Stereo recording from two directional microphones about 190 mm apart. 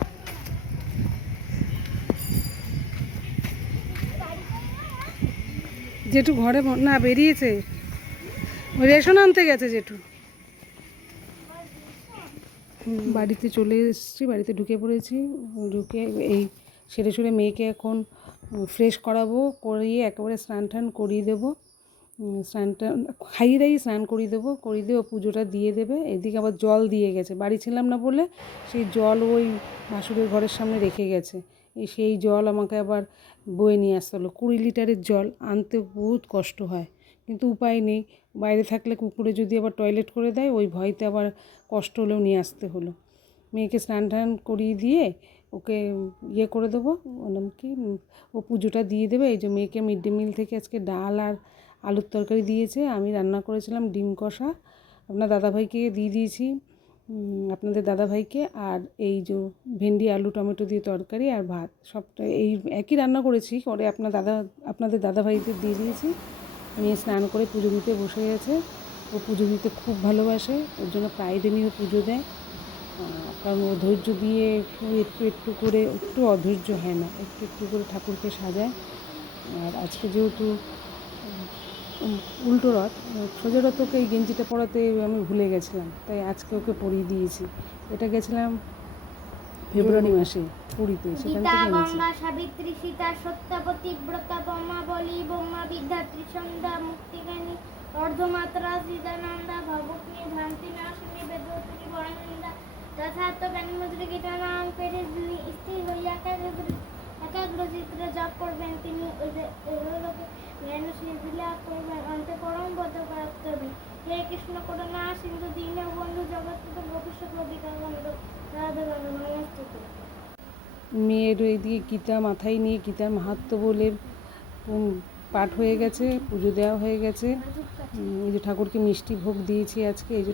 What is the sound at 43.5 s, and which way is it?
A woman's voice, 30° left (ahead or behind).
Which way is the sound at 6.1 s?
25° right (ahead or behind).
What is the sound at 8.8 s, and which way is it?
Speech, 5° right (ahead or behind).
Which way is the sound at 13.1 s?
55° left (ahead or behind).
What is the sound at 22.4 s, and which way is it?
Speech, 25° left (ahead or behind).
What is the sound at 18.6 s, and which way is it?
Speech, 40° left (ahead or behind).